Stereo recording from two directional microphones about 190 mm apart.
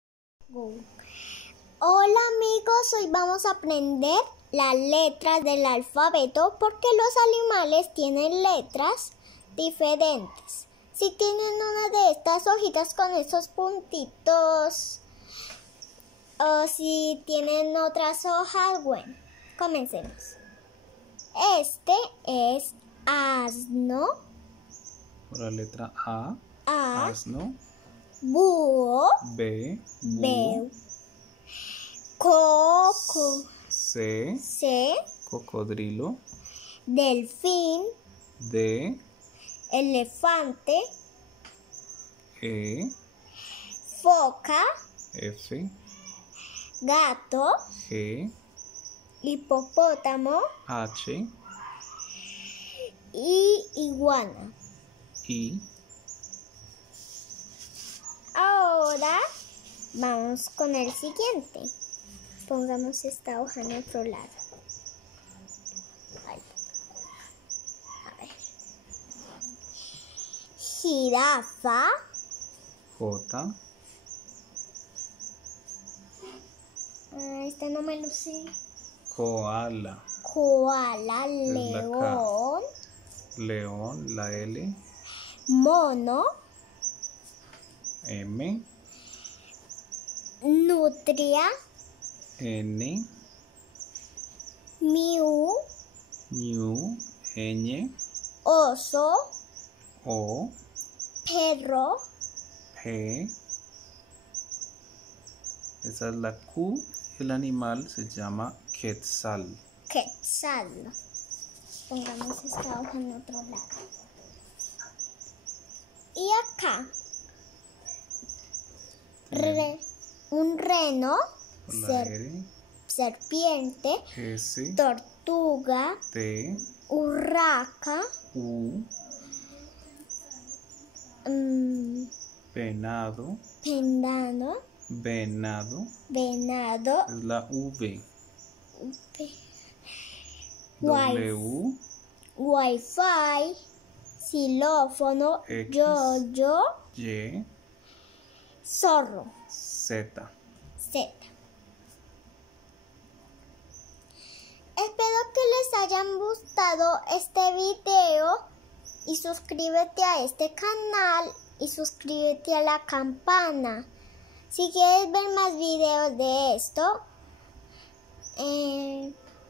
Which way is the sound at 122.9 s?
25° left (ahead or behind).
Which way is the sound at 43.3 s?
45° left (ahead or behind).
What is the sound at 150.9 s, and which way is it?
A woman's voice, 30° left (ahead or behind).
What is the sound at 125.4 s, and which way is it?
A child's voice, 25° left (ahead or behind).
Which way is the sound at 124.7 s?
45° left (ahead or behind).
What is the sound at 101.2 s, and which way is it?
A child's voice, 25° left (ahead or behind).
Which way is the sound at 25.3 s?
5° left (ahead or behind).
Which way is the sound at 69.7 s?
35° left (ahead or behind).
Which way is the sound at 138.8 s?
30° left (ahead or behind).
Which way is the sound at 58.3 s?
40° left (ahead or behind).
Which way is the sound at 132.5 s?
Centre (ahead or behind).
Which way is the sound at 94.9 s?
30° left (ahead or behind).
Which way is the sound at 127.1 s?
20° left (ahead or behind).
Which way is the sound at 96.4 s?
Centre (ahead or behind).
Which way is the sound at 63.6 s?
45° left (ahead or behind).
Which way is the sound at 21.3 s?
25° left (ahead or behind).